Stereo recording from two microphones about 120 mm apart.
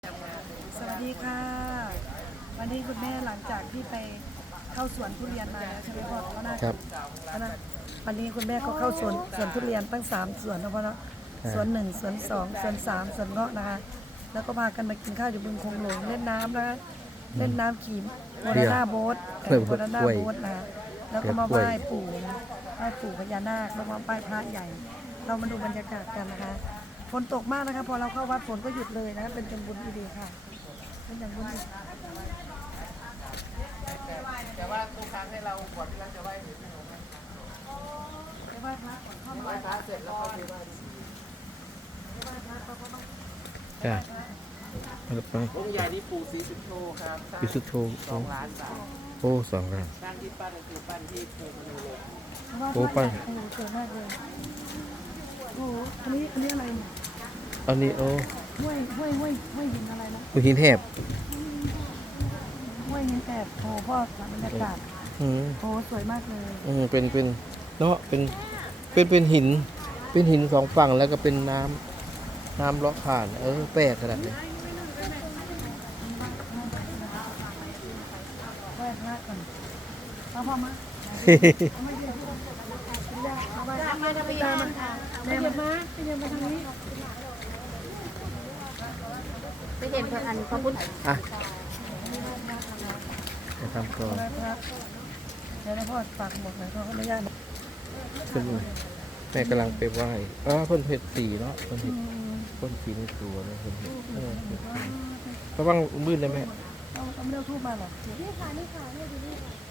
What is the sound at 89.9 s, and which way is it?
Speech, 15° right (ahead or behind).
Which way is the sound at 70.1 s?
40° right (ahead or behind).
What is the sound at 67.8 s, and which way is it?
Speech, 45° right (ahead or behind).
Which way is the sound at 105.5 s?
5° right (ahead or behind).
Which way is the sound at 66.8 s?
30° right (ahead or behind).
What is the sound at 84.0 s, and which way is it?
Speech, 20° right (ahead or behind).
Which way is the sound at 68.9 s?
65° right (ahead or behind).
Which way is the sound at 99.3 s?
25° right (ahead or behind).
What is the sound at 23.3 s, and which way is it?
Speech, 5° right (ahead or behind).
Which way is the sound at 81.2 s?
15° right (ahead or behind).